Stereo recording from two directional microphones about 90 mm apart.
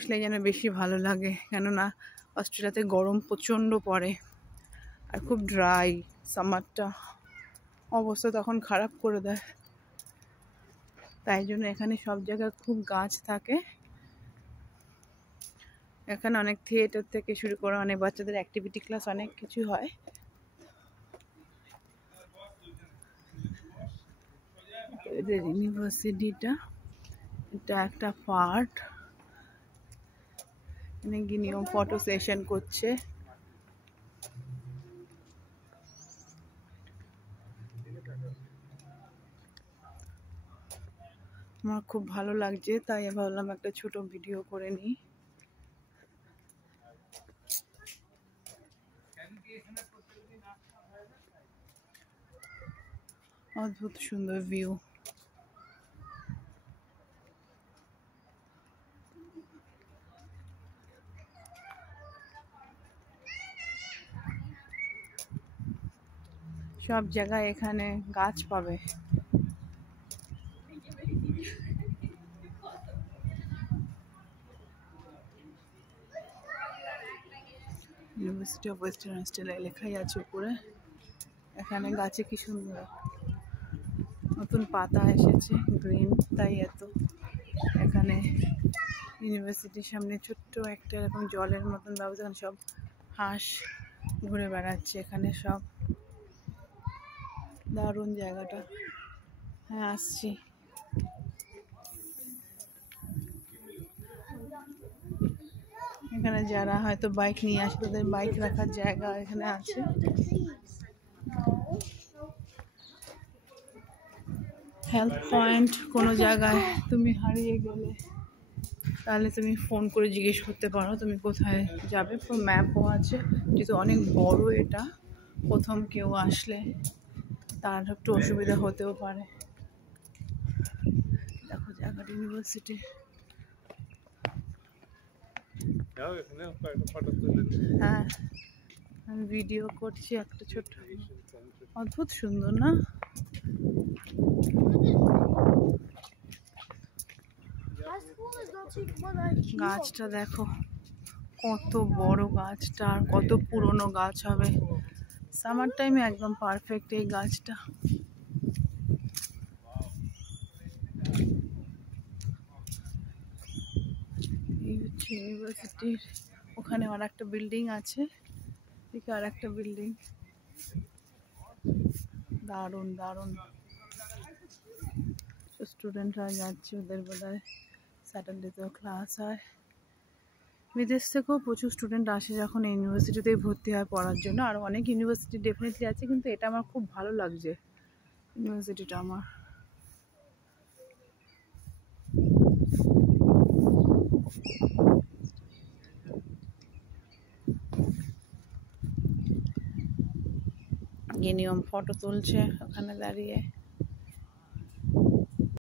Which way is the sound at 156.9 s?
15° left (ahead or behind).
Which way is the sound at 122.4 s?
40° left (ahead or behind).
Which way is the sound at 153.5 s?
10° left (ahead or behind).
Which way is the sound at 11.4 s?
25° left (ahead or behind).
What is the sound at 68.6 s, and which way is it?
Speech, 40° left (ahead or behind).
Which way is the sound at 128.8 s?
50° left (ahead or behind).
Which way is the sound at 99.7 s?
90° left.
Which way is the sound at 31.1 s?
20° left (ahead or behind).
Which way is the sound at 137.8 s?
30° left (ahead or behind).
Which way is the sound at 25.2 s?
30° left (ahead or behind).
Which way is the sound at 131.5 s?
30° left (ahead or behind).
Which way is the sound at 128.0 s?
35° left (ahead or behind).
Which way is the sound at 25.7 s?
20° left (ahead or behind).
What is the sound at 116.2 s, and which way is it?
Speech, 65° left (ahead or behind).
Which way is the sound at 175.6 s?
30° left (ahead or behind).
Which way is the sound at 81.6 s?
30° left (ahead or behind).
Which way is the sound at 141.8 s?
30° left (ahead or behind).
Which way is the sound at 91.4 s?
30° left (ahead or behind).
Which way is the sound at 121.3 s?
85° left.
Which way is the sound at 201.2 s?
20° left (ahead or behind).